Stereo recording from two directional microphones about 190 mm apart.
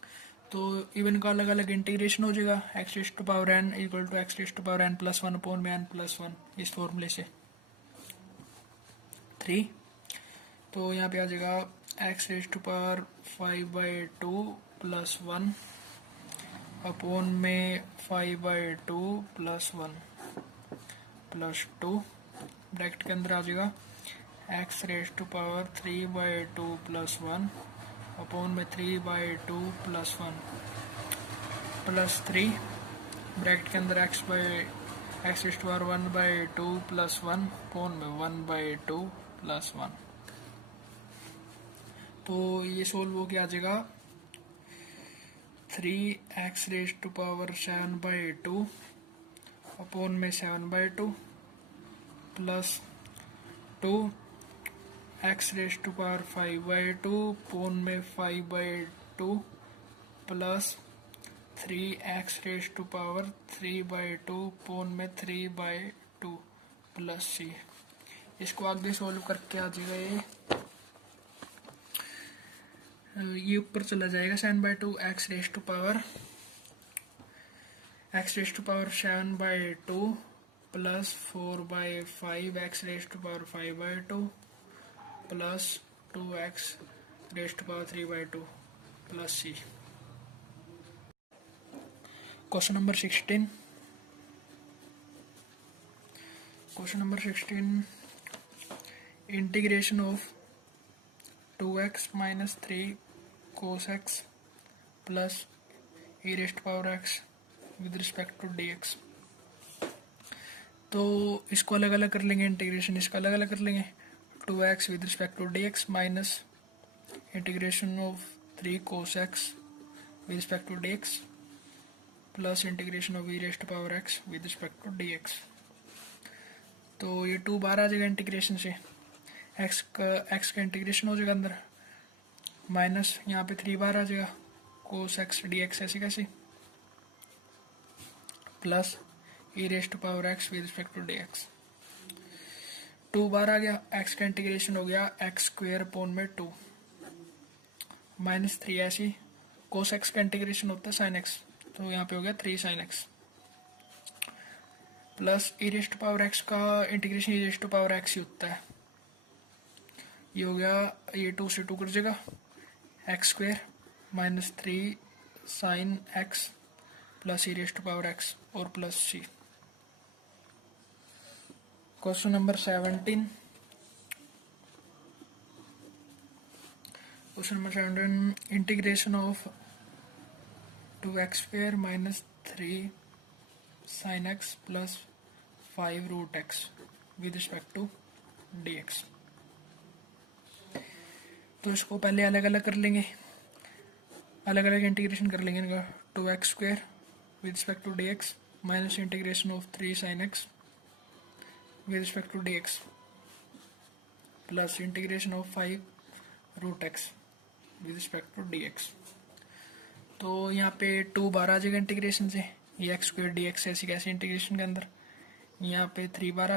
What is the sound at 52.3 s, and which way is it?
Speech, 40° left (ahead or behind).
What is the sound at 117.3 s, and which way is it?
Speech, 45° left (ahead or behind).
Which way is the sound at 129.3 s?
50° left (ahead or behind).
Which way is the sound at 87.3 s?
45° left (ahead or behind).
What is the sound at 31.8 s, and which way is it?
Speech, 35° left (ahead or behind).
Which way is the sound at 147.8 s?
45° left (ahead or behind).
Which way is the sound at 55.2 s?
40° left (ahead or behind).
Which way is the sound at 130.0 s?
50° left (ahead or behind).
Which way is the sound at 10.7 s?
45° left (ahead or behind).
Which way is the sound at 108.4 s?
45° left (ahead or behind).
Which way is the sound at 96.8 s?
45° left (ahead or behind).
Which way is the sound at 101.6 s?
50° left (ahead or behind).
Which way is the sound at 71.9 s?
50° left (ahead or behind).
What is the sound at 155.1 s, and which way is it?
Speech, 45° left (ahead or behind).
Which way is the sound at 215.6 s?
40° left (ahead or behind).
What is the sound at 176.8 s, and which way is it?
Speech, 55° left (ahead or behind).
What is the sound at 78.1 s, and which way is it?
Speech, 45° left (ahead or behind).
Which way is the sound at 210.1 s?
35° left (ahead or behind).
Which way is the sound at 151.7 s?
45° left (ahead or behind).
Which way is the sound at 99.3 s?
55° left (ahead or behind).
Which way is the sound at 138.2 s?
45° left (ahead or behind).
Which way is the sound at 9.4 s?
45° left (ahead or behind).